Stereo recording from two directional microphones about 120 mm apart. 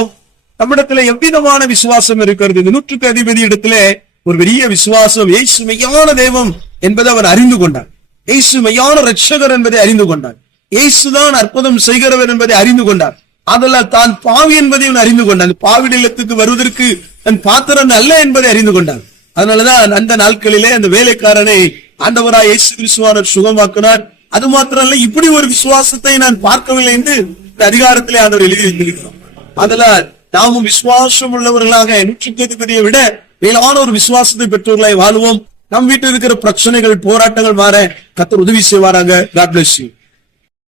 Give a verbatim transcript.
நம்மிடத்துல எவ்விதமான விசுவாசம் இருக்கிறது? இந்த நூற்றுக்கு அதிபதி இடத்துல ஒரு பெரிய விசுவாசம். இயேசு மெய்யான தெய்வம் என்பதை அவர் அறிந்து கொண்டார். இயேசு மெய்யான ரட்சகர் என்பதை அறிந்து கொண்டார். இயேசுதான் அற்புதம் செய்கிறவர் என்பதை அறிந்து கொண்டார். அதில் தான் பாவி என்பதை அறிந்து கொண்டார். பாவி நிலத்துக்கு வருவதற்கு தன் பாத்திரன் அல்ல என்பதை அறிந்து கொண்டார். அதனாலதான் அந்த நாட்களிலே அந்த வேலைக்காரனை ஆண்டவராய் இயேசு கிறிஸ்துவானவர் சுகமாக்கினார். அது மாத்திரம் அல்ல, இப்படி ஒரு விசுவாசத்தை நான் பார்க்கவில்லை என்று இந்த அதிகாரத்திலே ஆண்டவர் எழுதி வைத்திருக்கிறோம். அதனால் நாமும் விசுவாசம் உள்ளவர்களாக நூற்றுக்கு அதிபதியை விட மேலான ஒரு விசுவாசத்தை பெற்றவர்களாய் வாழுவோம். நம் வீட்டில் இருக்கிற பிரச்சனைகள், போராட்டங்கள் மாற கர்த்தர் உதவி செய்வாராங்க. God bless you.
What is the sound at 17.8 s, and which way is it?
A man's voice, 40° left (ahead or behind).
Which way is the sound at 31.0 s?
35° left (ahead or behind).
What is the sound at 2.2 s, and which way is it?
Speech, 25° left (ahead or behind).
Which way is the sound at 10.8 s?
30° left (ahead or behind).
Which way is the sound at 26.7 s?
30° left (ahead or behind).